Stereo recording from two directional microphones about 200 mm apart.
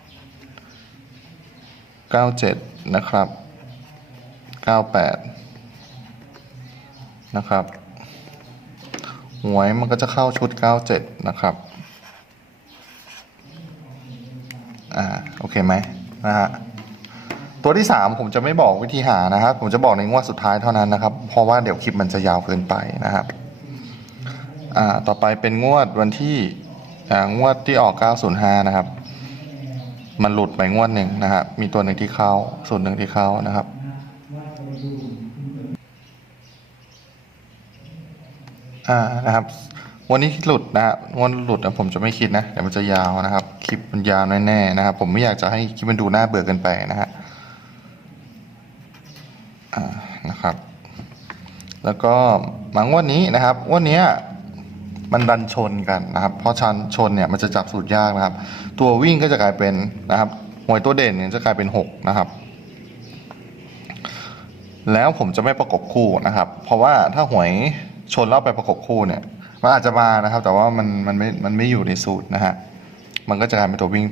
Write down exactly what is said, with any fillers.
เก้าเจ็ดนะครับเก้าแปดนะครับหวยมันก็จะเข้าชุดเก้าเจ็ดนะครับอ่าโอเคไหมนะฮะตัวที่สามผมจะไม่บอกวิธีหานะครับผมจะบอกในงวดสุดท้ายเท่านั้นนะครับเพราะว่าเดี๋ยวคลิปมันจะยาวเกินไปนะครับอ่าต่อไปเป็นงวดวันที่อ่างวดที่ออกเก้าศูนย์ห้านะครับมันหลุดไปงวดหนึ่งนะครับมีตัวหนึ่งที่เข้าส่วนหนึ่งที่เข้านะครับอ่านะครับวันนี้หลุดนะฮะวันหลุดนะผมจะไม่คิดนะเดี๋ยวมันจะยาวนะครับคลิปมันยาวแน่ๆนะครับผมไม่อยากจะให้คลิปมันดูน่าเบื่อเกินไปนะฮะอ่านะครับแล้วก็มางวดนี้นะครับงวดนี้มันดันชนกันนะครับเพราะชันชนเนี่ยมันจะจับสูตรยากนะครับตัววิ่งก็จะกลายเป็นนะครับหวยตัวเด่นเนี่ยจะกลายเป็นหกนะครับแล้วผมจะไม่ประกบคู่นะครับเพราะว่าถ้าหวยชนแล้วไปประกบคู่เนี่ยมันอาจจะมานะครับแต่ว่ามันมันไม่มันไม่อยู่ในสูตรนะฮะมันก็จะกลายเป็นตัววิ่ง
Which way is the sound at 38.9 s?
20° right (ahead or behind).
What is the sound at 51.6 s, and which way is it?
A man's voice, 25° right (ahead or behind).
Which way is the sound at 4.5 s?
25° right (ahead or behind).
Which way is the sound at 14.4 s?
25° right (ahead or behind).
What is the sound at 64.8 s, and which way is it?
A man's voice, 25° right (ahead or behind).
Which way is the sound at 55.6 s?
10° right (ahead or behind).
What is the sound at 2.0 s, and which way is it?
Speech, 25° right (ahead or behind).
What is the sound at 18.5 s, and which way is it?
Speech, 30° right (ahead or behind).